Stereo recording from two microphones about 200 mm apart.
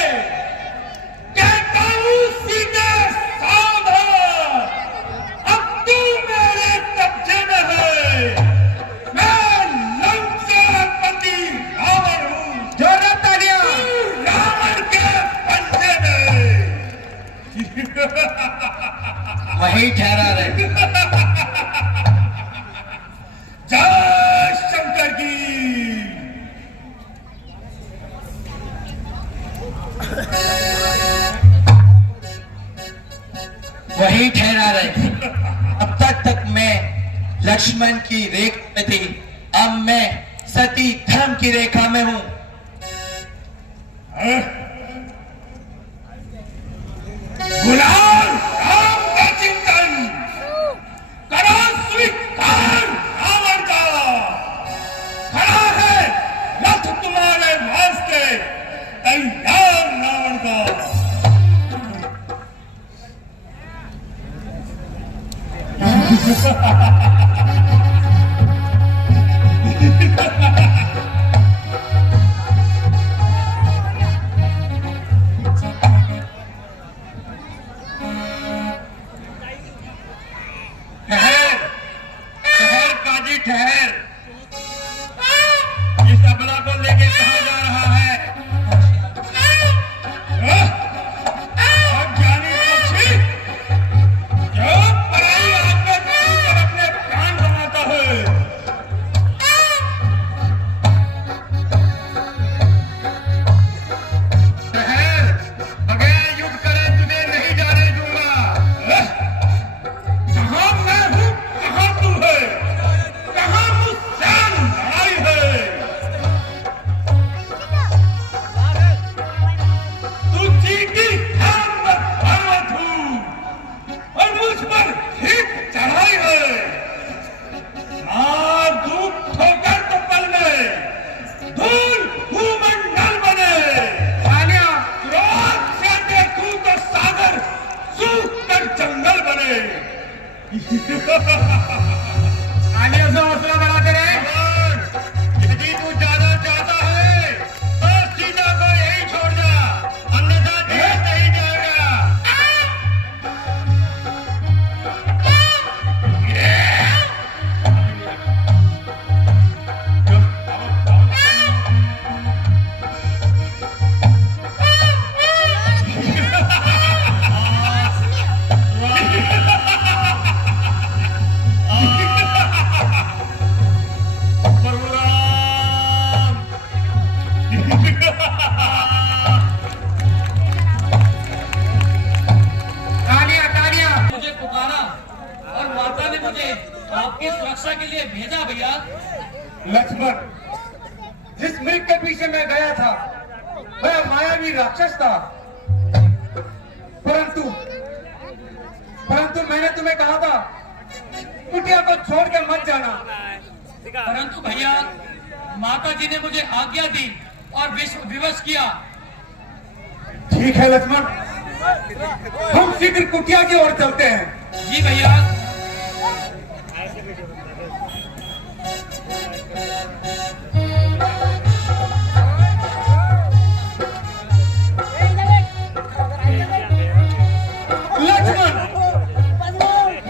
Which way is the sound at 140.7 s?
60° right (ahead or behind).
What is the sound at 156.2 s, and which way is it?
Music, 60° right (ahead or behind).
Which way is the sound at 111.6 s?
60° right (ahead or behind).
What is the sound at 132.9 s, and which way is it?
Music, 60° right (ahead or behind).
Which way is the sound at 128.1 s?
60° right (ahead or behind).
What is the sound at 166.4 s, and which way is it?
Music, 60° right (ahead or behind).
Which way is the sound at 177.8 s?
60° right (ahead or behind).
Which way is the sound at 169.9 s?
60° right (ahead or behind).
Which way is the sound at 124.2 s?
60° right (ahead or behind).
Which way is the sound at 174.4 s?
60° right (ahead or behind).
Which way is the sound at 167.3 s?
60° right (ahead or behind).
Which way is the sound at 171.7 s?
60° right (ahead or behind).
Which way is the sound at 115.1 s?
60° right (ahead or behind).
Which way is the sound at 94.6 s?
60° right (ahead or behind).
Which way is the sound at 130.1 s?
60° right (ahead or behind).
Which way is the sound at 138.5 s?
60° right (ahead or behind).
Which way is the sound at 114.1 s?
60° right (ahead or behind).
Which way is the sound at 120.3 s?
60° right (ahead or behind).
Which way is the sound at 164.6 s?
65° right (ahead or behind).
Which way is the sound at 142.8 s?
60° right (ahead or behind).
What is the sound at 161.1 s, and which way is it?
Music, 60° right (ahead or behind).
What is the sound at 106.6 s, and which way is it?
Music, 60° right (ahead or behind).